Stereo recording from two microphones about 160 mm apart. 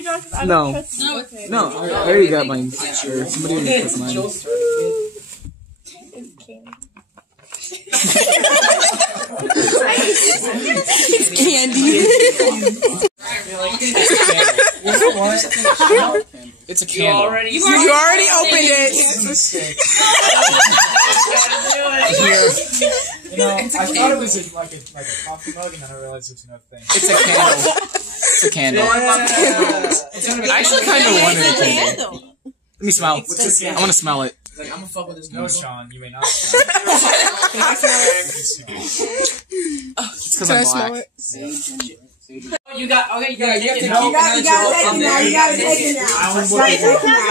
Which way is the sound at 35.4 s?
40° right (ahead or behind).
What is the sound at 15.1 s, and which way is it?
Speech, 50° right (ahead or behind).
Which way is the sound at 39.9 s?
35° right (ahead or behind).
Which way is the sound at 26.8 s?
30° left (ahead or behind).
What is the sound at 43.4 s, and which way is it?
A man's voice, 30° right (ahead or behind).